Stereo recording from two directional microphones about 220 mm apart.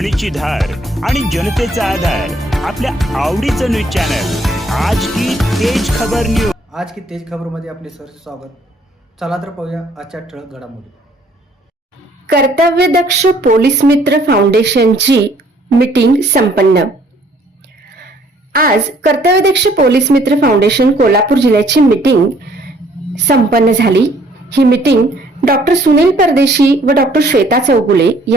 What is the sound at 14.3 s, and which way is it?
A woman's voice, 50° right (ahead or behind).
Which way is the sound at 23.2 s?
40° right (ahead or behind).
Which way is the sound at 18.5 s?
45° right (ahead or behind).